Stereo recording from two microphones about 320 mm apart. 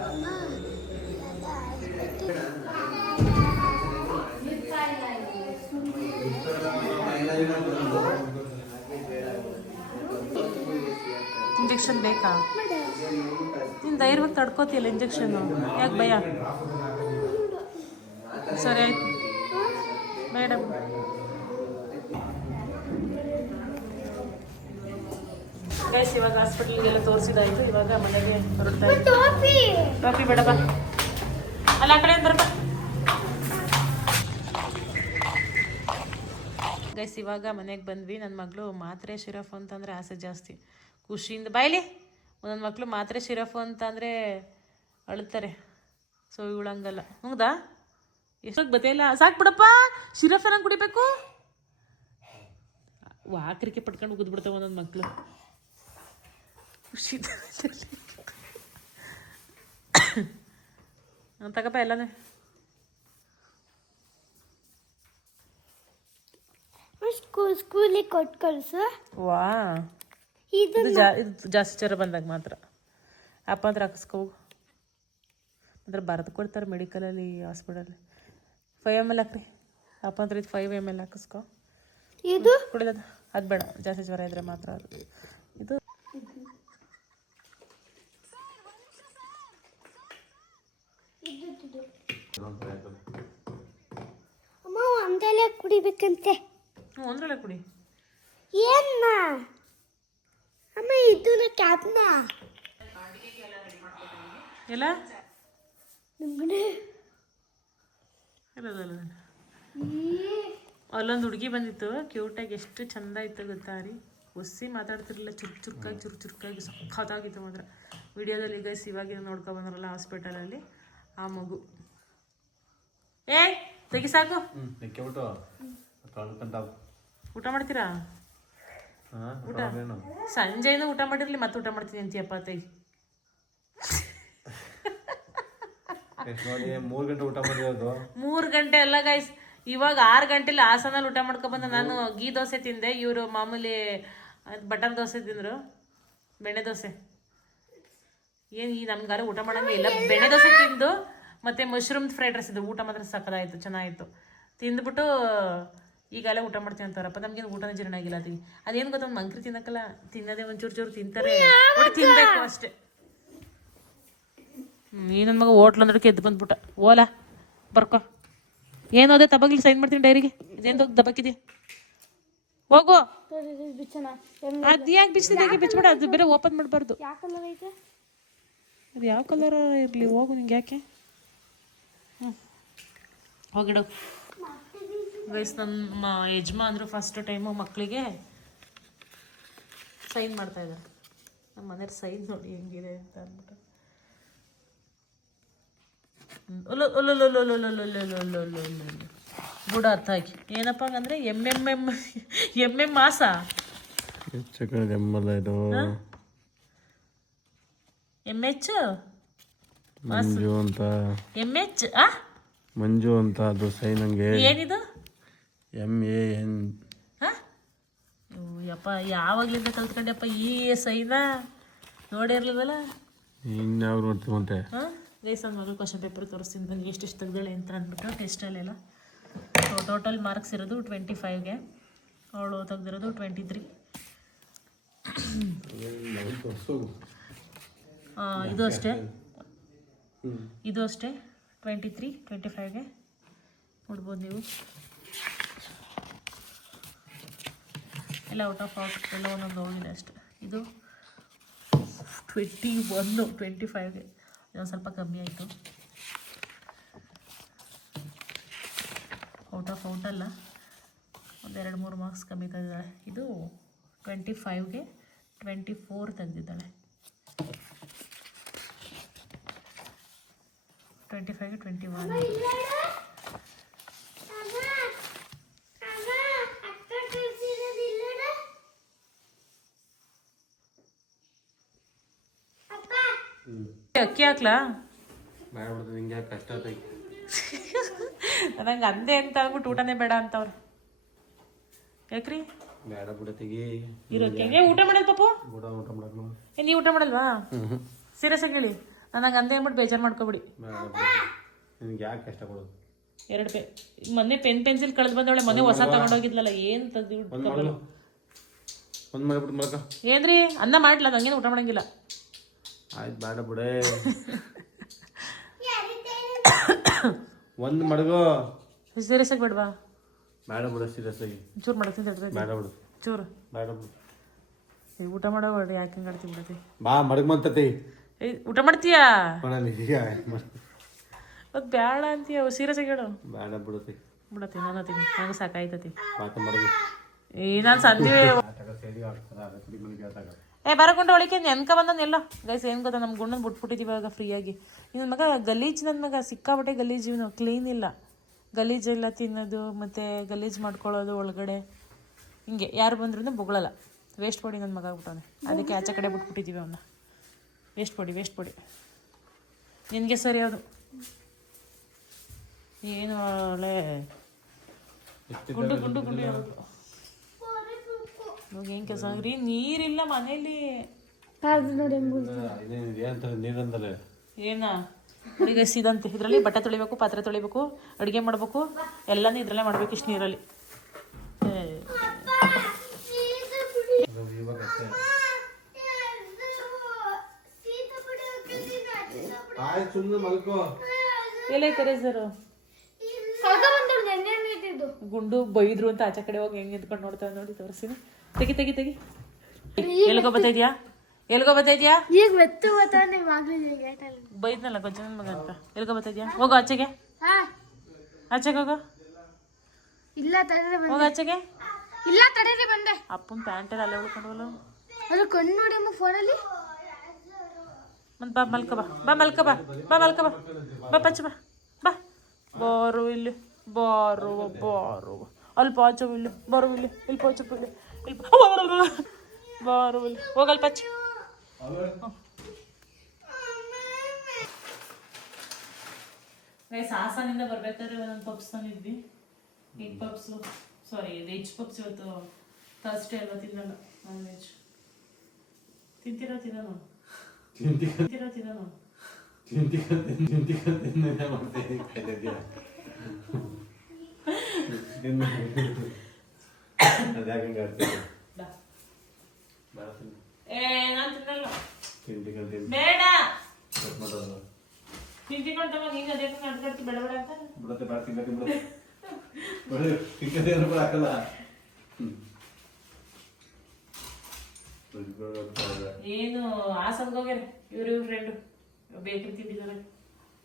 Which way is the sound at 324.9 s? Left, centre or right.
Centre.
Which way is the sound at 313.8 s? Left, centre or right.
Centre.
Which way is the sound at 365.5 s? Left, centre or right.
Centre.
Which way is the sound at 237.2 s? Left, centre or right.
Centre.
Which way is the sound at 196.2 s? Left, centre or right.
Centre.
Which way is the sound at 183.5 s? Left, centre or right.
Left.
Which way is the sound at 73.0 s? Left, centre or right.
Centre.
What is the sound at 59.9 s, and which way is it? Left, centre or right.
Cough, centre.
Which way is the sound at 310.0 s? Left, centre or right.
Centre.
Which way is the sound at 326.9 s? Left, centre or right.
Centre.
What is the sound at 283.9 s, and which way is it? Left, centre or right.
A woman's voice, centre.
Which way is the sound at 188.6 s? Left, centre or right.
Centre.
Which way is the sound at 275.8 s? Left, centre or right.
Centre.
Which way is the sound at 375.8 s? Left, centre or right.
Centre.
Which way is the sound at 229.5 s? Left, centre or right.
Centre.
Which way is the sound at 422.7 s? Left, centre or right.
Centre.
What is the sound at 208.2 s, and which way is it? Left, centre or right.
Speech, centre.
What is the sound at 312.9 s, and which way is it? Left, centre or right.
Speech, centre.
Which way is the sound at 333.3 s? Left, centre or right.
Centre.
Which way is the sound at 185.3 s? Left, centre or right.
Centre.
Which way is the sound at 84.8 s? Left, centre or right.
Centre.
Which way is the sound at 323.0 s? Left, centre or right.
Centre.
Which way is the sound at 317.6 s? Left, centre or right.
Centre.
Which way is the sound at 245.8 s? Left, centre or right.
Left.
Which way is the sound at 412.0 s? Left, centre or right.
Left.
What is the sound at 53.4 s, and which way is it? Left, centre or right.
Speech, centre.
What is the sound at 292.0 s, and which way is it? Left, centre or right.
A woman's voice, centre.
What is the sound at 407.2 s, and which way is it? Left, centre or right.
A woman's voice, left.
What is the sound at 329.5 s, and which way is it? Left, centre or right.
Speech, centre.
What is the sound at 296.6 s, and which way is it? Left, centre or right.
A woman's voice, centre.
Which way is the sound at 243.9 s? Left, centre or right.
Centre.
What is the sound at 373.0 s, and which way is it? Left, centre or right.
A woman's voice, centre.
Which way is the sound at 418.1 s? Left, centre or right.
Centre.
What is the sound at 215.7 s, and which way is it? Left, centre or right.
Speech, centre.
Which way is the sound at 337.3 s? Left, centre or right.
Centre.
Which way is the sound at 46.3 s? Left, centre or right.
Centre.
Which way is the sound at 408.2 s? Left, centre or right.
Centre.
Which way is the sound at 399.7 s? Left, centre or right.
Centre.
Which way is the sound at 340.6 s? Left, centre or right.
Centre.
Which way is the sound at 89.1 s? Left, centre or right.
Centre.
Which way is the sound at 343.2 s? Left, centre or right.
Centre.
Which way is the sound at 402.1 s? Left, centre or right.
Left.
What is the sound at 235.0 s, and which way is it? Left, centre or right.
Speech, centre.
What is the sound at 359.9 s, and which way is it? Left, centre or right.
Speech, centre.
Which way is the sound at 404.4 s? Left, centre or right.
Centre.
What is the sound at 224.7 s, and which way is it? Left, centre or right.
A woman's voice, centre.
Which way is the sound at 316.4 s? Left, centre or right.
Centre.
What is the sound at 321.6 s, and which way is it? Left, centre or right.
Speech, centre.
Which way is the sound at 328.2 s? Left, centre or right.
Centre.